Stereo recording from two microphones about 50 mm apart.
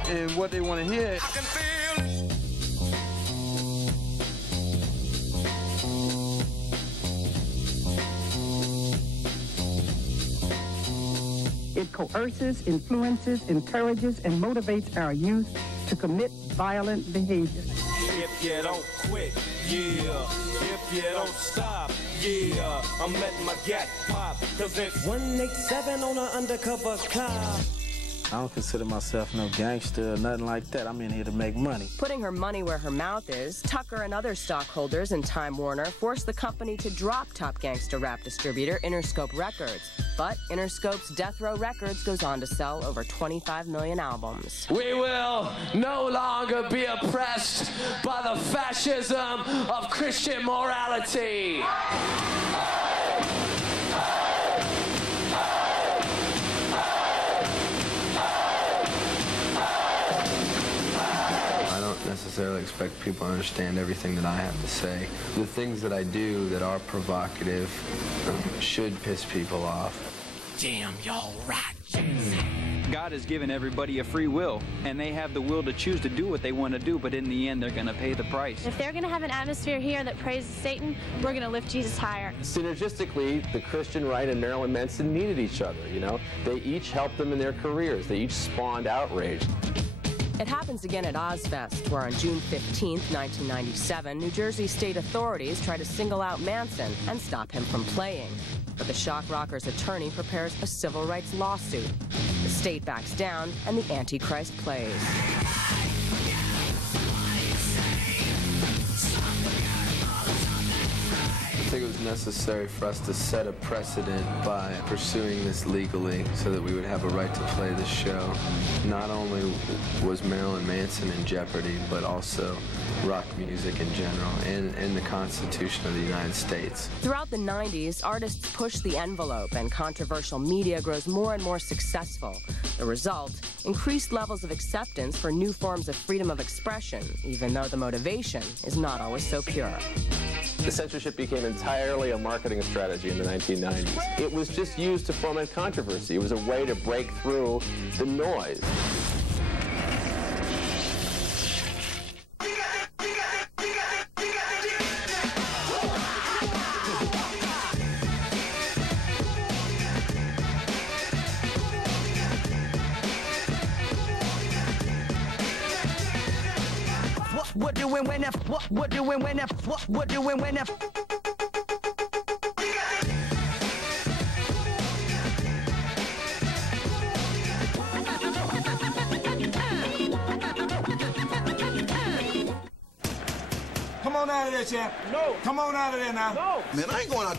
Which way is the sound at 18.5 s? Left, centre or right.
Centre.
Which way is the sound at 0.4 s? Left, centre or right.
Right.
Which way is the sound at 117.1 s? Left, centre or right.
Centre.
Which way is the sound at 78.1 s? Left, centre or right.
Centre.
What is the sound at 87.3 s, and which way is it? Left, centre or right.
Speech, centre.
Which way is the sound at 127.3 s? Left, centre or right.
Right.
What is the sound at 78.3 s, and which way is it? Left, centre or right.
Speech, centre.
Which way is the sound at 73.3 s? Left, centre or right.
Centre.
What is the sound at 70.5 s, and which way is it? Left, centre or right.
Speech, right.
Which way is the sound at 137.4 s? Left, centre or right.
Right.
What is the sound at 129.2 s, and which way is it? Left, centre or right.
Speech, right.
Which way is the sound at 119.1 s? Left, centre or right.
Centre.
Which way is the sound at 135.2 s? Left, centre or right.
Right.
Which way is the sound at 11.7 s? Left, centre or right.
Centre.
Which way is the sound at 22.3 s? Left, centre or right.
Centre.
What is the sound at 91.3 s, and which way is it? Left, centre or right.
Speech, centre.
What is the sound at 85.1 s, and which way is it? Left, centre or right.
Speech, centre.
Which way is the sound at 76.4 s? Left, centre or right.
Centre.